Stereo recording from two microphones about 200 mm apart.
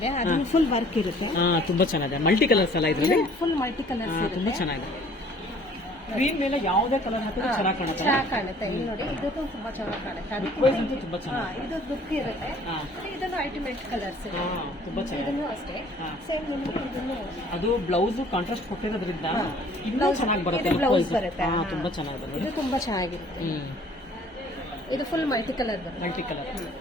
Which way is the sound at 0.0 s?
35° left (ahead or behind).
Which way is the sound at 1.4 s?
50° left (ahead or behind).